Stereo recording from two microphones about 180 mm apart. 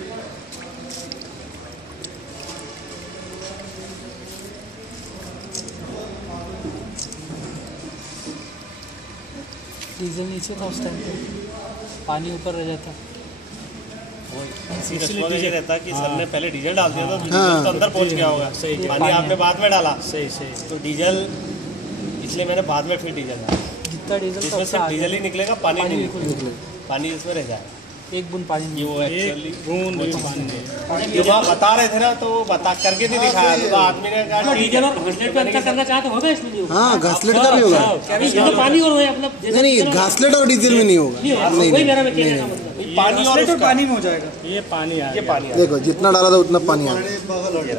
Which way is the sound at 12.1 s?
30° left (ahead or behind).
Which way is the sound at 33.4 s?
35° left (ahead or behind).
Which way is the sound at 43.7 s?
55° left (ahead or behind).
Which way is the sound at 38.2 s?
45° left (ahead or behind).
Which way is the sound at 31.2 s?
40° left (ahead or behind).